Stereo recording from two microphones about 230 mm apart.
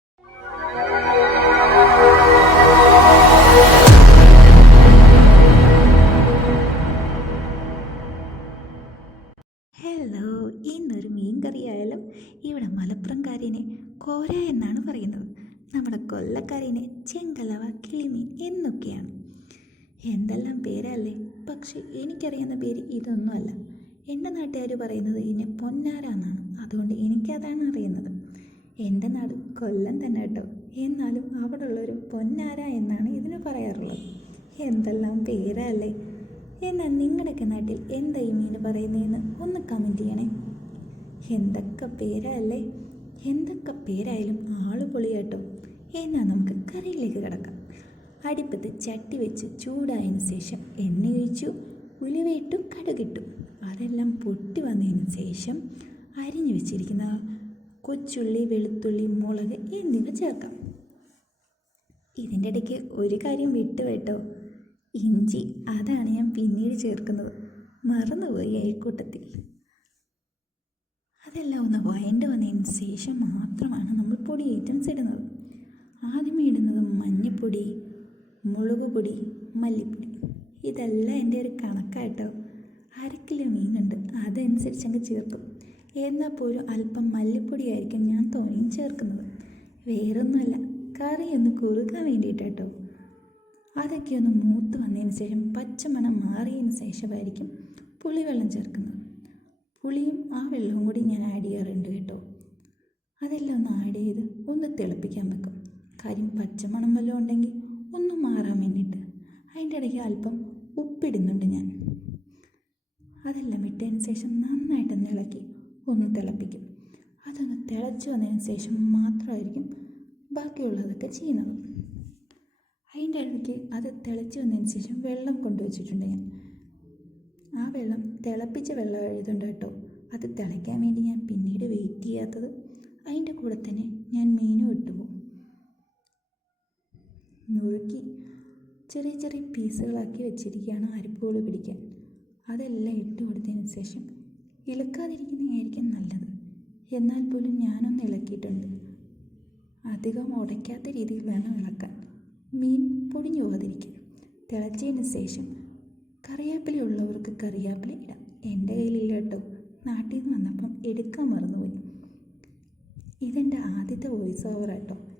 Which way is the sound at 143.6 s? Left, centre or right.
Left.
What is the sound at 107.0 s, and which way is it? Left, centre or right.
A woman's voice, left.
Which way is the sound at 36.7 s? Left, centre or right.
Left.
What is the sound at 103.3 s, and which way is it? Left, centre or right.
A woman's voice, left.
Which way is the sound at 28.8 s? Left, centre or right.
Left.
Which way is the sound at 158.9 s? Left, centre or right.
Left.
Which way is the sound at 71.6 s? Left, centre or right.
Left.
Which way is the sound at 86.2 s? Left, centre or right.
Left.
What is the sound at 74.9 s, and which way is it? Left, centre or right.
A woman's voice, left.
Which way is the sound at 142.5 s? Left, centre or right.
Left.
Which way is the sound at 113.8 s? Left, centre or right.
Left.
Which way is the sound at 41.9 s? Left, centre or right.
Left.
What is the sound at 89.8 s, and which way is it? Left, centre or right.
A woman's voice, left.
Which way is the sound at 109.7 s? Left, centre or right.
Left.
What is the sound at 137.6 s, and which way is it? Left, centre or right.
A woman's voice, left.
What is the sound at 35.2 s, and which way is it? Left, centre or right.
A woman's voice, left.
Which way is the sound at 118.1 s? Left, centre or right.
Left.